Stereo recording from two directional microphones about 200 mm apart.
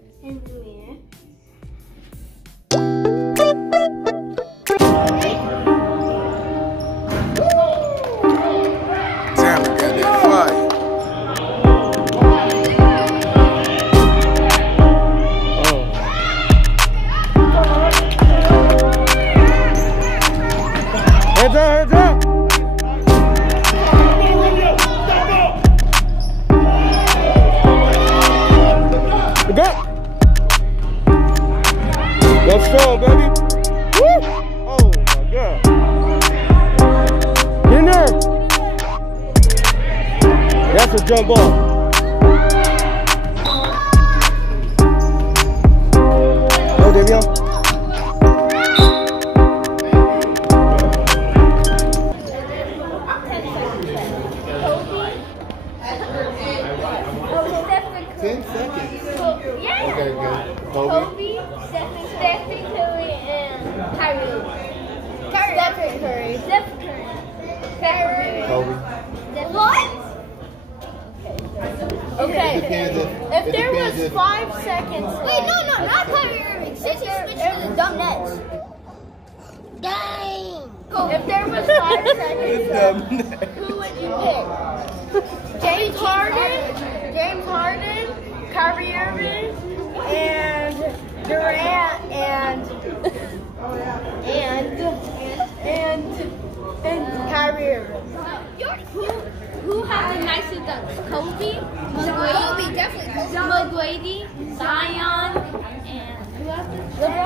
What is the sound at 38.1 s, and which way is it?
Music, centre (ahead or behind).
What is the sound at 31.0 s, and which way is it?
Music, centre (ahead or behind).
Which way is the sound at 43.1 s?
Centre (ahead or behind).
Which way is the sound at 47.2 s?
Centre (ahead or behind).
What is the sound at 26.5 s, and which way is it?
Music, centre (ahead or behind).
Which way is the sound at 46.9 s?
15° left (ahead or behind).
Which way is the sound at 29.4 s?
10° left (ahead or behind).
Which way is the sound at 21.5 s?
10° left (ahead or behind).